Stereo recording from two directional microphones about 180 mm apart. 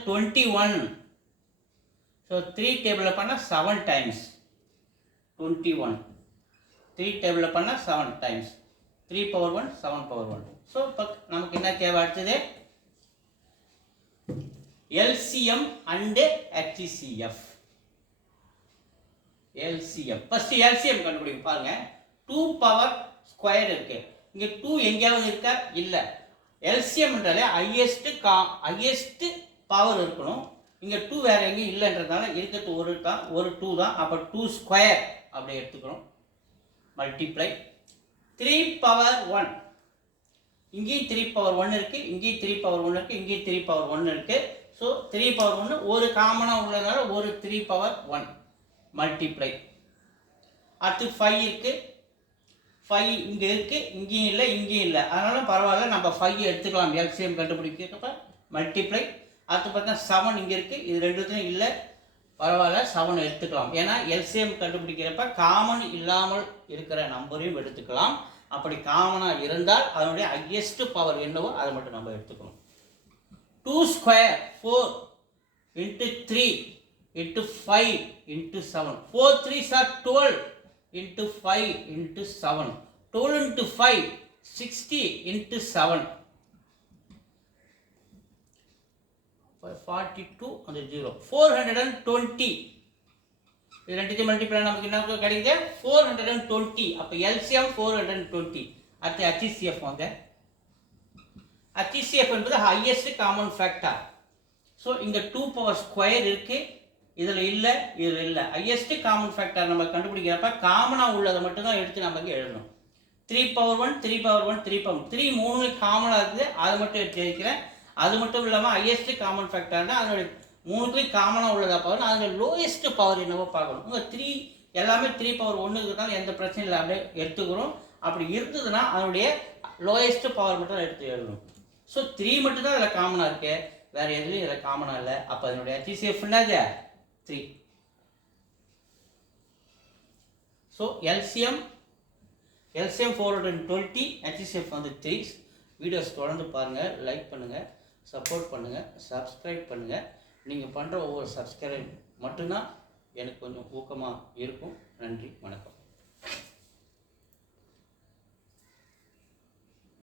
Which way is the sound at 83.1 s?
10° right (ahead or behind).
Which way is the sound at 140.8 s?
10° right (ahead or behind).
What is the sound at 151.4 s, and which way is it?
Speech, 20° right (ahead or behind).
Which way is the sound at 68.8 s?
20° right (ahead or behind).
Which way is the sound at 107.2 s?
15° right (ahead or behind).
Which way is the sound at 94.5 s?
10° right (ahead or behind).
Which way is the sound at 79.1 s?
10° right (ahead or behind).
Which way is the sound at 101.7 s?
15° right (ahead or behind).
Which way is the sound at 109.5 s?
15° right (ahead or behind).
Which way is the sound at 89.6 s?
10° right (ahead or behind).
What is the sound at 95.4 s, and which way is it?
Speech, 25° right (ahead or behind).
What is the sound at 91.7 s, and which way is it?
Speech, 10° right (ahead or behind).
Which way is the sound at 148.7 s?
25° right (ahead or behind).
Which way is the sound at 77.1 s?
10° right (ahead or behind).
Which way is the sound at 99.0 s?
10° right (ahead or behind).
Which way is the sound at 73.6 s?
10° right (ahead or behind).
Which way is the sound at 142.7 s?
15° right (ahead or behind).